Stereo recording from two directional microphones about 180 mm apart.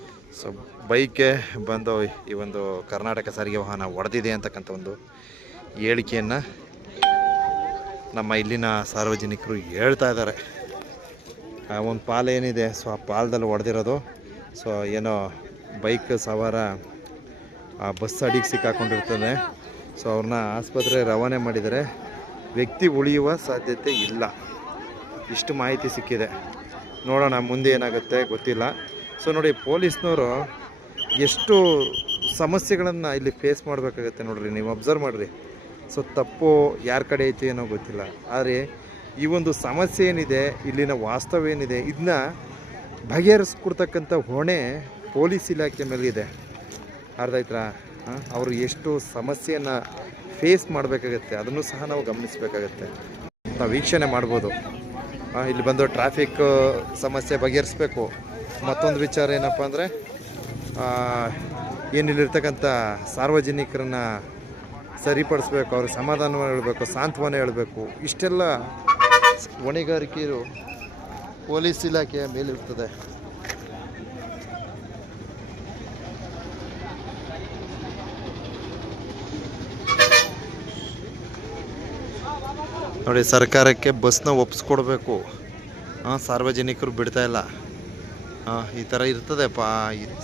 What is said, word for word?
So ಬೈಕ್ಗೆ ಬಂದು ಈ ಒಂದು ಕರ್ನಾಟಕ ಸಾರಿಗೆ ವಾಹನ ಹೊಡೆದಿದೆ ಅಂತಕ್ಕಂಥ ಒಂದು ಹೇಳಿಕೆಯನ್ನು ನಮ್ಮ ಇಲ್ಲಿನ ಸಾರ್ವಜನಿಕರು ಹೇಳ್ತಾ ಇದ್ದಾರೆ. ಒಂದು ಪಾಲು ಏನಿದೆ, ಸೊ ಆ ಪಾಲದಲ್ಲಿ ಹೊಡೆದಿರೋದು. ಸೊ ಏನೋ ಬೈಕ್ ಸವಾರ ಆ ಬಸ್ ಅಡಿಗೆ ಸಿಕ್ಕಾಕೊಂಡಿರ್ತದೆ. ಸೊ ಅವ್ರನ್ನ ಆಸ್ಪತ್ರೆಗೆ ರವಾನೆ ಮಾಡಿದರೆ ವ್ಯಕ್ತಿ ಉಳಿಯುವ ಸಾಧ್ಯತೆ ಇಲ್ಲ. ಇಷ್ಟು ಮಾಹಿತಿ ಸಿಕ್ಕಿದೆ. ನೋಡೋಣ ಮುಂದೆ ಏನಾಗುತ್ತೆ ಗೊತ್ತಿಲ್ಲ. ಸೊ ನೋಡಿ, ಪೊಲೀಸ್ನವರು ಎಷ್ಟು ಸಮಸ್ಯೆಗಳನ್ನು ಇಲ್ಲಿ ಫೇಸ್ ಮಾಡಬೇಕಾಗತ್ತೆ ನೋಡ್ರಿ, ನೀವು ಅಬ್ಸರ್ವ್ ಮಾಡಿರಿ. ಸೊ ತಪ್ಪು ಯಾರ ಕಡೆ ಐತಿ ಏನೋ ಗೊತ್ತಿಲ್ಲ, ಆದರೆ ಈ ಒಂದು ಸಮಸ್ಯೆ ಏನಿದೆ, ಇಲ್ಲಿನ ವಾಸ್ತವ ಏನಿದೆ, ಇದನ್ನ ಬಗೆಹರಿಸ್ಕೊಡ್ತಕ್ಕಂಥ ಹೊಣೆ ಪೊಲೀಸ್ ಇಲಾಖೆ ಮೇಲಿದೆ. ಅರ್ಥ ಆಯ್ತಾ? ಅವರು ಎಷ್ಟು ಸಮಸ್ಯೆಯನ್ನು ಫೇಸ್ ಮಾಡಬೇಕಾಗತ್ತೆ ಅದನ್ನು ಸಹ ನಾವು ಗಮನಿಸಬೇಕಾಗತ್ತೆ. ನಾವು ವೀಕ್ಷಣೆ ಮಾಡ್ಬೋದು. ಇಲ್ಲಿ ಬಂದು ಟ್ರಾಫಿಕ್ ಸಮಸ್ಯೆ ಬಗೆಹರಿಸ್ಬೇಕು. ಮತ್ತೊಂದು ವಿಚಾರ ಏನಪ್ಪ ಅಂದರೆ, ಏನಿಲ್ಲಿರ್ತಕ್ಕಂಥ ಸಾರ್ವಜನಿಕರನ್ನು ಸರಿಪಡಿಸ್ಬೇಕು, ಅವ್ರಿಗೆ ಸಮಾಧಾನ ಹೇಳಬೇಕು, ಸಾಂತ್ವನ ಹೇಳಬೇಕು. ಇಷ್ಟೆಲ್ಲ ಹೊಣೆಗಾರಿಕೆಯು ಪೊಲೀಸ್ ಇಲಾಖೆಯ ಮೇಲಿರ್ತದೆ. ನೋಡಿ, ಸರ್ಕಾರಕ್ಕೆ ಬಸ್ನ ಒಪ್ಪಿಸ್ಕೊಡ್ಬೇಕು. ಸಾರ್ವಜನಿಕರು ಬಿಡ್ತಾ ಇಲ್ಲ. ಈ ಥರ ಇರ್ತದೆ ಪಾ.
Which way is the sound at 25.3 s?
10° right (ahead or behind).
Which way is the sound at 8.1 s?
Centre (ahead or behind).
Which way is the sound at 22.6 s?
15° right (ahead or behind).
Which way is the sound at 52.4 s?
20° right (ahead or behind).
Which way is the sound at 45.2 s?
10° right (ahead or behind).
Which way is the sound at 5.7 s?
Centre (ahead or behind).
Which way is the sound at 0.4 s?
10° right (ahead or behind).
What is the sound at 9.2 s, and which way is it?
A man's voice, 10° right (ahead or behind).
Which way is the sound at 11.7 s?
5° right (ahead or behind).